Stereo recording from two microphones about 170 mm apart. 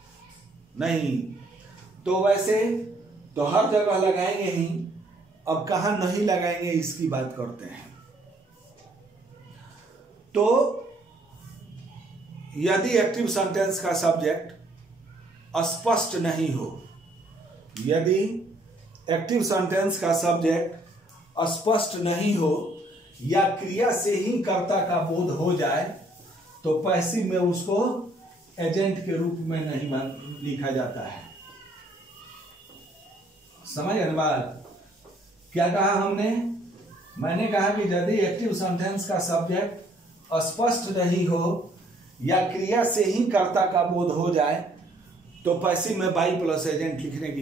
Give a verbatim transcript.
नहीं, तो वैसे तो हर जगह लगाएंगे ही। अब कहाँ नहीं लगाएंगे इसकी बात करते हैं। तो यदि एक्टिव सेंटेंस का सब्जेक्ट स्पष्ट नहीं हो, यदि एक्टिव सेंटेंस का सब्जेक्ट स्पष्ट नहीं हो या क्रिया से ही कर्ता का बोध हो जाए, तो पैसिव में उसको एजेंट के रूप में नहीं लिखा जाता है। समझ गए बात? क्या कहा हमने? मैंने कहा कि यदि एक्टिव सेंटेंस का सब्जेक्ट स्पष्ट नहीं हो या क्रिया से ही कर्ता का बोध हो जाए, तो पैसिव में बाई प्लस एजेंट लिखने की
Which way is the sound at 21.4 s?
30° left (ahead or behind).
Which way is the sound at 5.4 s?
20° right (ahead or behind).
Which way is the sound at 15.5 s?
5° left (ahead or behind).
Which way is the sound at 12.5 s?
Centre (ahead or behind).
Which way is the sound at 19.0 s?
25° right (ahead or behind).